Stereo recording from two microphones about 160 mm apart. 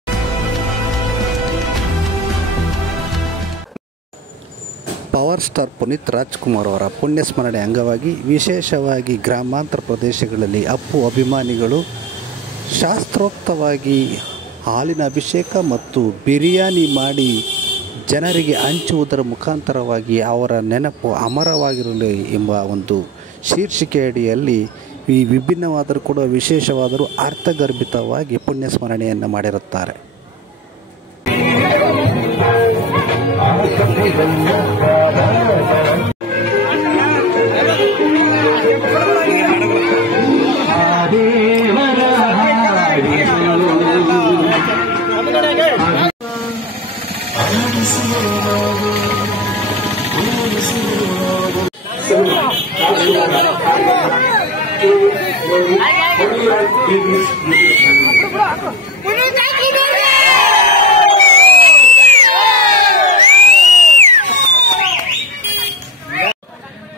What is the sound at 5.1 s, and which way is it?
A man's voice, 70° right (ahead or behind).